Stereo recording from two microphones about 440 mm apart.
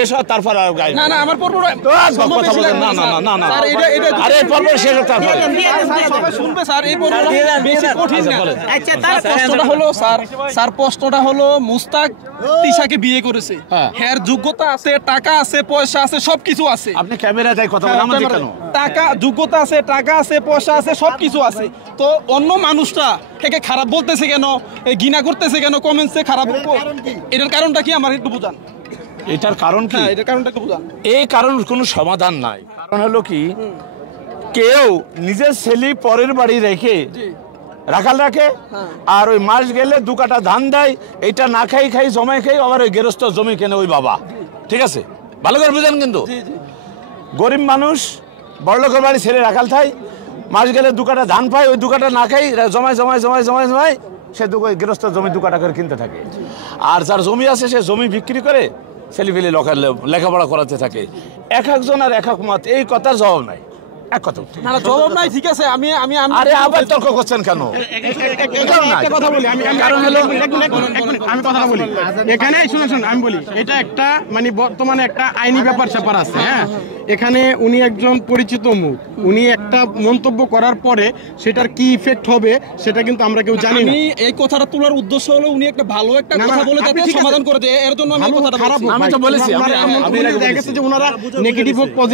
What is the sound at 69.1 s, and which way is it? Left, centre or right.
A man's voice, centre.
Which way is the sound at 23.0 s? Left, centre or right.
Right.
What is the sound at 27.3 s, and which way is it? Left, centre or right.
A man's voice, right.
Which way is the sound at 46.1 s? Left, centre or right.
Right.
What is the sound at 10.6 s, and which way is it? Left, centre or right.
Speech, right.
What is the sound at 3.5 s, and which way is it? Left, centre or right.
Speech, right.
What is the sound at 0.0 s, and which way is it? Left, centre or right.
Speech, right.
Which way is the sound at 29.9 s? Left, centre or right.
Right.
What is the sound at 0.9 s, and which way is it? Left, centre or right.
Speech, right.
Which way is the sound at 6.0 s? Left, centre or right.
Right.